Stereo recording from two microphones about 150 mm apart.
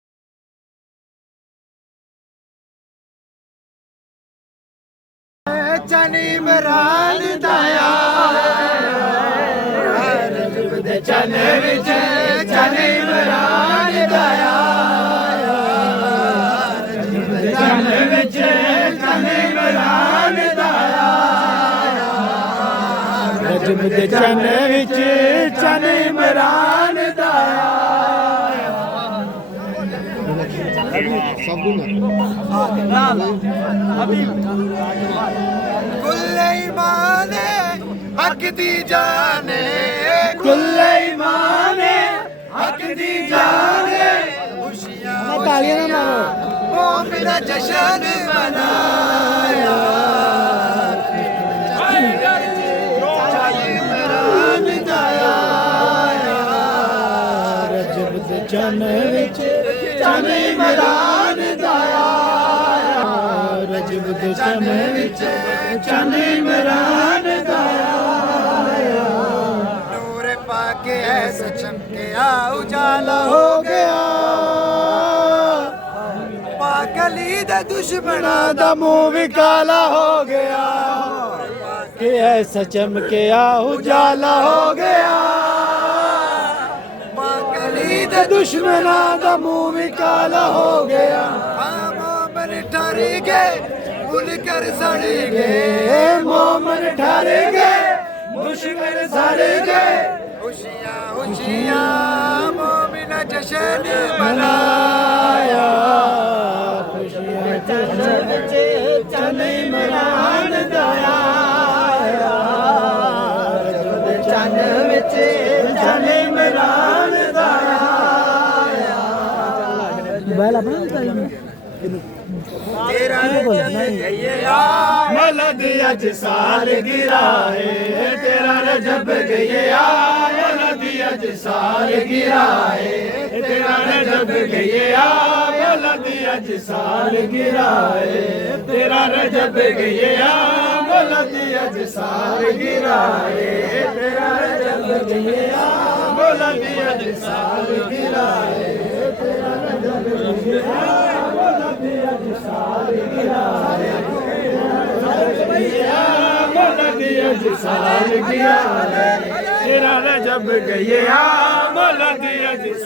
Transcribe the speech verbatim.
चनी इमरान दाया रजब दे चन विच चनी इमरान दाया रजब दे चन विच चनी इमरान दाया रजब दे चन विच चनी इमरान दाया कुल्ले ईमाने हक दी जाने कुल्ले ईमाने हक दी जाने खुशियां वो मेरा जश्न मनाया इमरान दाया रजब दे चन विच चन इमरान दाया रजब दे चन विच चन इमरान दाया नूर पाके ऐसा चमकिया उजाला हो गया पाकली दे दुश्मना दा मुंह भी काला हो गया के ऐसा चमकिया उजाला हो गया पाकली दे दुश्मना दा मुंह भी काला हो गया मोमन ठर गए मुनकर सड़ गए मोमन ठर गए मुश्किल सड़ गए खुशियां खुशियां मोमिना जश्न मनाया खुशियां जश्न चन इमरान दाया रजब दे चन विच चन इमरान दाया मोबाइल अपना तेरा मलद अज साल गिराए तेरा रजब गया मलद अज साल गिराए तेरा रजब गया मलद अज साल गिराए तेरा रजब गया मलद अज साल गिराए तेरा रजब गया मलद अज साल गिराए तेरा रजब गया मलद अज साल गिराए मलद अज साल गिराए तेरा रजब गया मलद अज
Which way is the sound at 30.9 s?
60° right (ahead or behind).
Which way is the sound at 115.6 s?
25° left (ahead or behind).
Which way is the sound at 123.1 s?
15° left (ahead or behind).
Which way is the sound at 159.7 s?
40° left (ahead or behind).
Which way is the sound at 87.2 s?
10° left (ahead or behind).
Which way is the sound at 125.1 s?
40° left (ahead or behind).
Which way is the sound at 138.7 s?
40° left (ahead or behind).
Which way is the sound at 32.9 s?
20° left (ahead or behind).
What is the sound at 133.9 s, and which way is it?
Chant, 45° left (ahead or behind).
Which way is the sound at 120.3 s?
25° left (ahead or behind).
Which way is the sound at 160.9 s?
20° left (ahead or behind).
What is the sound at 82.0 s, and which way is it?
Chant, centre (ahead or behind).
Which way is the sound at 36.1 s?
5° right (ahead or behind).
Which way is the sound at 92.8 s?
5° left (ahead or behind).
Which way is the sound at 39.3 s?
Centre (ahead or behind).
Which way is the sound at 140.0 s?
45° left (ahead or behind).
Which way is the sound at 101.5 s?
5° left (ahead or behind).